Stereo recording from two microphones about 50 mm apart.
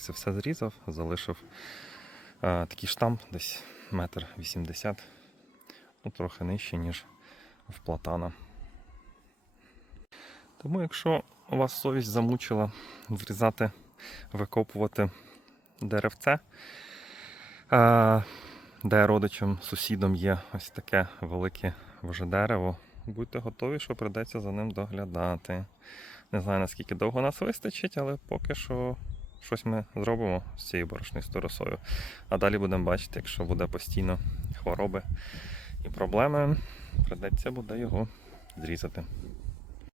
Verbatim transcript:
Це все зрізав, залишив а, такий штамп, десь метр вісімдесят, ну, трохи нижче, ніж в платана. Тому якщо у вас совість замучила зрізати, викопувати деревце, а, де родичем, сусідом є ось таке велике вже дерево, будьте готові, що прийдеться за ним доглядати. Не знаю, наскільки довго нас вистачить, але поки що щось ми зробимо з цією борошнистою росою. А далі будемо бачити, якщо буде постійно хвороби і проблеми, прийдеться буде його зрізати.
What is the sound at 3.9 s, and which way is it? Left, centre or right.
Speech, centre.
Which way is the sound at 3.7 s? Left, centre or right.
Left.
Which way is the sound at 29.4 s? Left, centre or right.
Centre.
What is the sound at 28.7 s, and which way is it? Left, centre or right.
Speech, centre.